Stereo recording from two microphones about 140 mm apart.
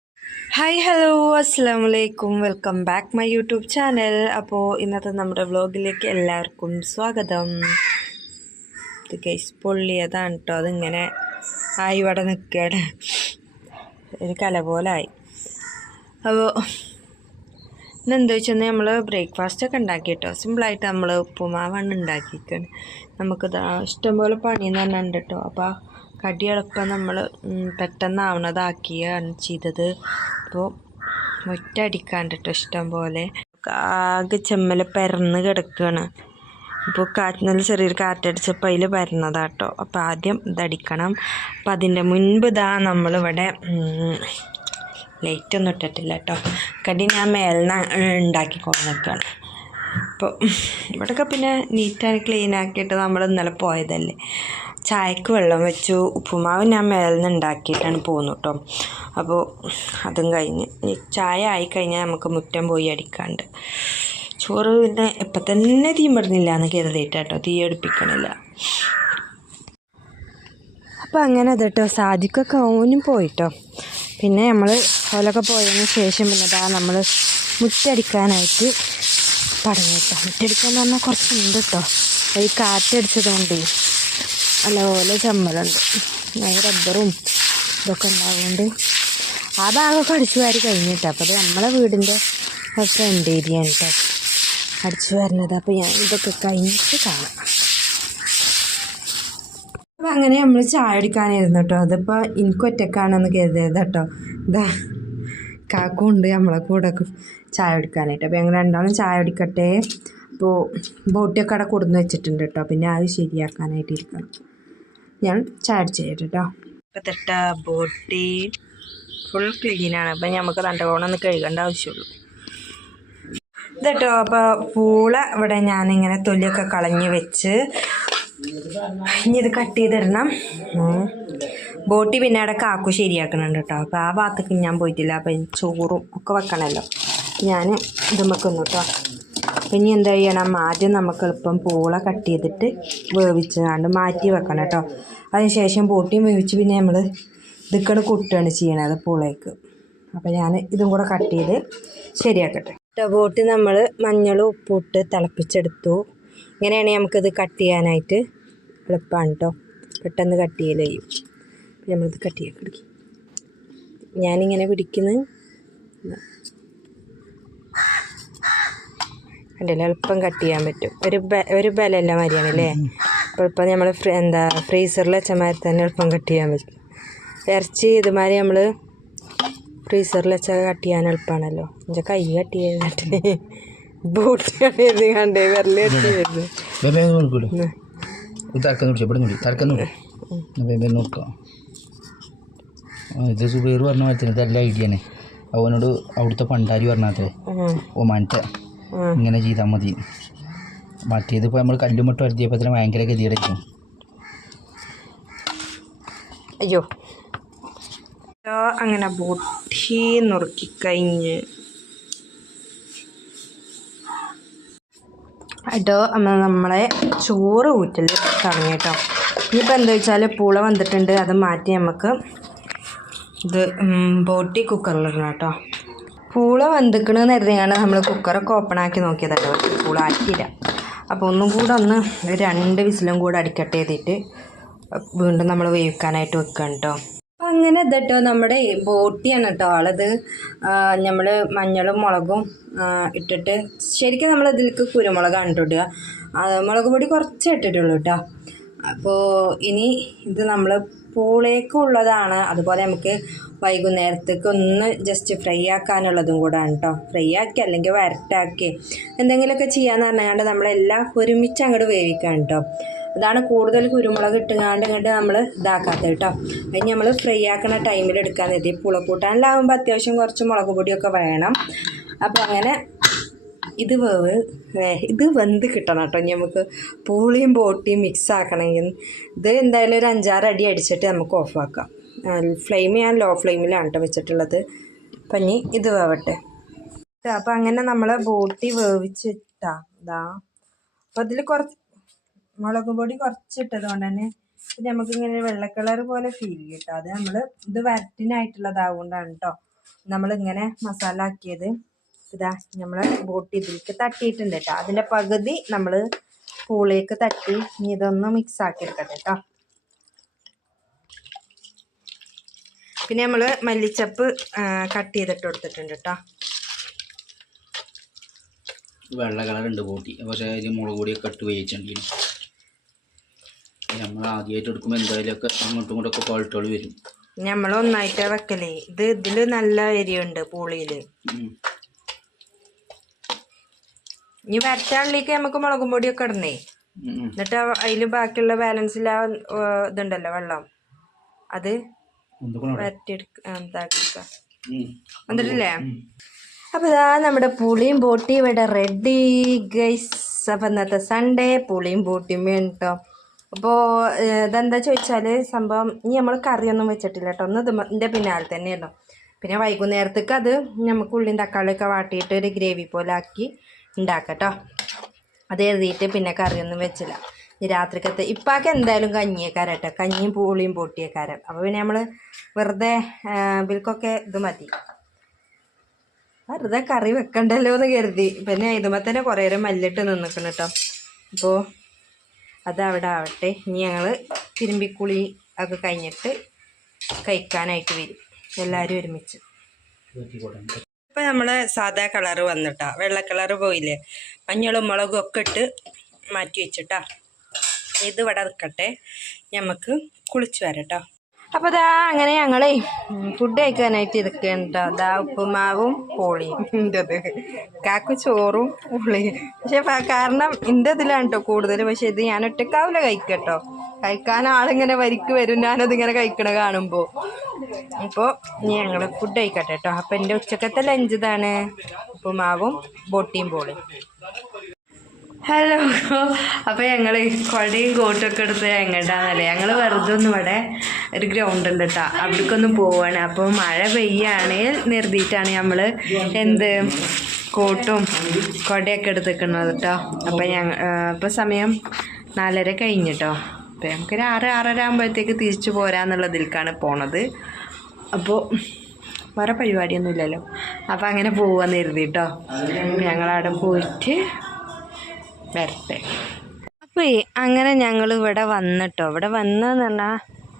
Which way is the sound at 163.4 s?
5° right (ahead or behind).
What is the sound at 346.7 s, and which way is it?
Speech, centre (ahead or behind).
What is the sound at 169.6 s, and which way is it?
Speech, 15° right (ahead or behind).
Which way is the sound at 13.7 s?
5° right (ahead or behind).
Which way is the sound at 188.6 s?
45° left (ahead or behind).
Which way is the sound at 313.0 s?
Centre (ahead or behind).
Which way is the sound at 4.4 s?
25° right (ahead or behind).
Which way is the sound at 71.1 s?
10° right (ahead or behind).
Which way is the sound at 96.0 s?
10° right (ahead or behind).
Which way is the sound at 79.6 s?
15° right (ahead or behind).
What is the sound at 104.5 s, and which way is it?
Speech, 45° right (ahead or behind).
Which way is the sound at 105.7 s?
60° right (ahead or behind).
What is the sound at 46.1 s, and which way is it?
A woman's voice, 25° left (ahead or behind).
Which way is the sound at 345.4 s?
15° left (ahead or behind).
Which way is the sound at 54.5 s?
15° left (ahead or behind).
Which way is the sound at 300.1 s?
15° right (ahead or behind).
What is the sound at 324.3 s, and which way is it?
Speech, 40° left (ahead or behind).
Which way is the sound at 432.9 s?
15° right (ahead or behind).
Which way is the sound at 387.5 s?
5° left (ahead or behind).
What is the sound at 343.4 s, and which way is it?
Cutlery, centre (ahead or behind).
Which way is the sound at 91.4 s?
15° right (ahead or behind).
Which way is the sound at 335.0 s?
20° left (ahead or behind).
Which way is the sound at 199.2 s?
40° left (ahead or behind).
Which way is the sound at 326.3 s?
35° left (ahead or behind).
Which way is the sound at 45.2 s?
15° left (ahead or behind).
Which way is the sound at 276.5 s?
40° right (ahead or behind).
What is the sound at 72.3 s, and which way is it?
Speech, 25° right (ahead or behind).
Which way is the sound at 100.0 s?
35° right (ahead or behind).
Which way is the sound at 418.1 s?
Centre (ahead or behind).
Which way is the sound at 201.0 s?
40° left (ahead or behind).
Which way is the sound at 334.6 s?
5° left (ahead or behind).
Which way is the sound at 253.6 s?
35° right (ahead or behind).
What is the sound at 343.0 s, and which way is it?
Speech, 15° left (ahead or behind).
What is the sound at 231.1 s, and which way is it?
Speech, 10° left (ahead or behind).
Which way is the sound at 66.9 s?
10° left (ahead or behind).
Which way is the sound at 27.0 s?
5° right (ahead or behind).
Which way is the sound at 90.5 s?
Centre (ahead or behind).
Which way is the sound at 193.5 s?
45° left (ahead or behind).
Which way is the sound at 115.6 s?
25° right (ahead or behind).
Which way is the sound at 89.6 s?
15° right (ahead or behind).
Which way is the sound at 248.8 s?
50° right (ahead or behind).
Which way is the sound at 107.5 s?
35° right (ahead or behind).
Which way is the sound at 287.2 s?
10° right (ahead or behind).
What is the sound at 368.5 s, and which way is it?
A woman's voice, centre (ahead or behind).